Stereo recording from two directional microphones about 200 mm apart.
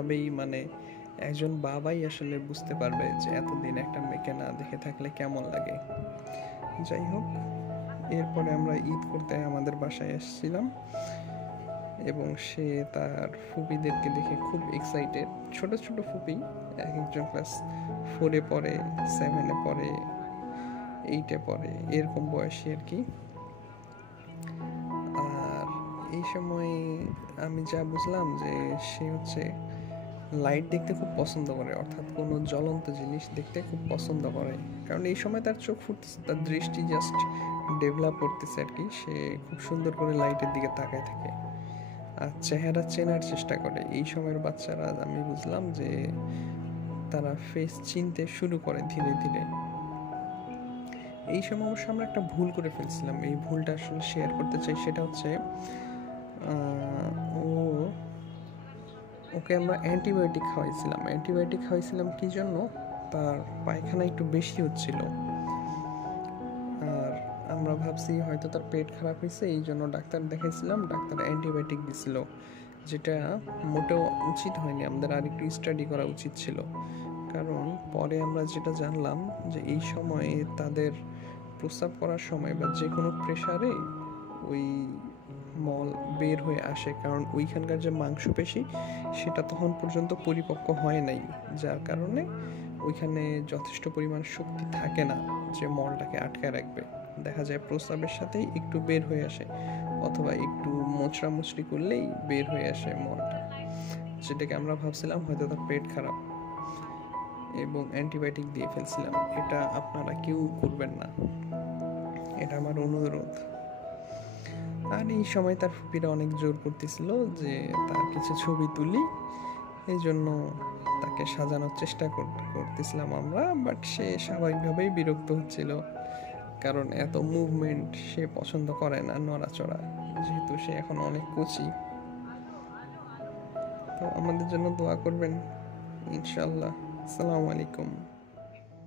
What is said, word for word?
তবেই মানে একজন বাবাই আসলে বুঝতে পারবে যে এতদিন একটা মেয়েকে না দেখে থাকলে কেমন লাগে। যাই হোক, এরপরে আমরা ঈদ করতে আমাদের বাসায় এসেছিলাম এবং সে তার ফুপিদেরকে দেখে খুব এক্সাইটেড। ছোট ছোট ফুপি, এক একজন ক্লাস ফোরে পড়ে, সেভেনে পড়ে, এইটে পড়ে, এরকম বয়সী আর কি। আর এই সময় আমি যা বুঝলাম যে সে হচ্ছে লাইট দেখতে খুব পছন্দ করে, অর্থাৎ কোনো জ্বলন্ত জিনিস দেখতে খুব পছন্দ করে, কারণ এই সময় তার চোখ ফুটতেছে, তার দৃষ্টি জাস্ট ডেভেলপ করতেছে আর কি। সে খুব সুন্দর করে লাইটের দিকে তাকায় থাকে আর চেহারা চেনার চেষ্টা করে। এই সময়ের বাচ্চারা আমি বুঝলাম যে তারা ফেস চিনতে শুরু করে ধীরে ধীরে। এই সময় অবশ্য আমরা একটা ভুল করে ফেলছিলাম, এই ভুলটা আসলে শেয়ার করতে চাই। সেটা হচ্ছে ও ওকে আমরা অ্যান্টিবায়োটিক খাওয়াইছিলাম। অ্যান্টিবায়োটিক খাওয়াইছিলাম কি জন্য? তার পায়খানা একটু বেশি হচ্ছিল, আর আমরা ভাবছি হয়তো তার পেট খারাপ হয়েছে, এই জন্য ডাক্তার দেখাইছিলাম। ডাক্তার অ্যান্টিবায়োটিক দিছিল, যেটা মোটেও উচিত হয়নি, আমাদের আর একটু স্টাডি করা উচিত ছিল। কারণ পরে আমরা যেটা জানলাম যে এই সময়ে তাদের প্রস্রাব করার সময় বা যে কোনো প্রেশারে ওই মল বের হয়ে আসে, কারণ ওইখানকার যে মাংসপেশি সেটা তখন পর্যন্ত পরিপক্ক হয় নাই, যার কারণে ওইখানে যথেষ্ট পরিমাণ শক্তি থাকে না যে মলটাকে আটকায় রাখবে। দেখা যায় প্রস্রাবের সাথেই একটু বের হয়ে আসে, অথবা একটু মোচড়া মুচড়ি করলেই বের হয়ে আসে মলটা, যেটাকে আমরা ভাবছিলাম হয়তো তার পেট খারাপ এবং অ্যান্টিবায়োটিক দিয়ে ফেলছিলাম। এটা আপনারা কেউ করবেন না, এটা আমার অনুরোধ। আর এই সময় তার ফুপিরা অনেক জোর করতেছিল যে তার কিছু ছবি তুলি, এই জন্য তাকে সাজানোর চেষ্টা করতেছিলাম আমরা। বাট সে স্বাভাবিকভাবেই বিরক্ত হচ্ছিল, কারণ এত মুভমেন্ট সে পছন্দ করে না, নড়াচড়া, যেহেতু সে এখন অনেক কচি। তো আমাদের জন্য দোয়া করবেন ইনশাআল্লাহ। আসসালামু আলাইকুম।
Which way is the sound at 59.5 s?
50° left (ahead or behind).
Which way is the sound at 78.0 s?
50° left (ahead or behind).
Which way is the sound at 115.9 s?
50° left (ahead or behind).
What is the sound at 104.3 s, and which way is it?
Speech, 45° left (ahead or behind).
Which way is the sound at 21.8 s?
50° left (ahead or behind).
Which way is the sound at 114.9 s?
55° left (ahead or behind).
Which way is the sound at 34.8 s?
45° left (ahead or behind).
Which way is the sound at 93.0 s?
50° left (ahead or behind).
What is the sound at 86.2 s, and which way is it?
Speech, 50° left (ahead or behind).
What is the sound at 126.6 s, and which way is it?
Speech, 45° left (ahead or behind).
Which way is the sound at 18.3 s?
55° left (ahead or behind).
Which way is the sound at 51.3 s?
50° left (ahead or behind).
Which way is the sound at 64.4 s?
55° left (ahead or behind).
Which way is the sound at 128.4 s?
55° left (ahead or behind).